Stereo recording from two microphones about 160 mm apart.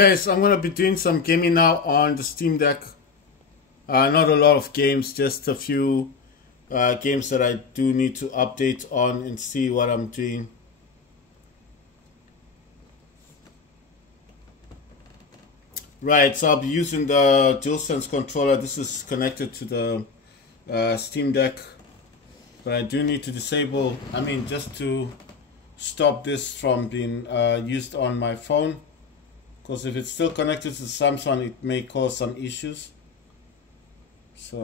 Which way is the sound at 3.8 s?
65° left (ahead or behind).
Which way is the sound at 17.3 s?
45° left (ahead or behind).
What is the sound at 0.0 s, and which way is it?
Speech, 65° left (ahead or behind).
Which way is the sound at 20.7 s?
90° left.